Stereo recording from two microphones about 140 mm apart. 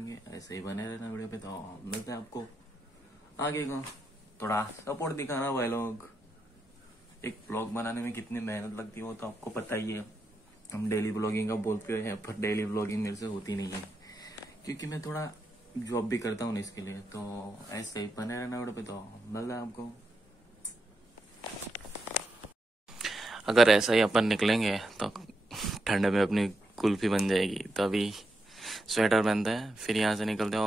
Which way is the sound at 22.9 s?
Centre (ahead or behind).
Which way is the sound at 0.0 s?
25° left (ahead or behind).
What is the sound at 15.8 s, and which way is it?
Speech, 25° left (ahead or behind).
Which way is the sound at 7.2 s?
15° left (ahead or behind).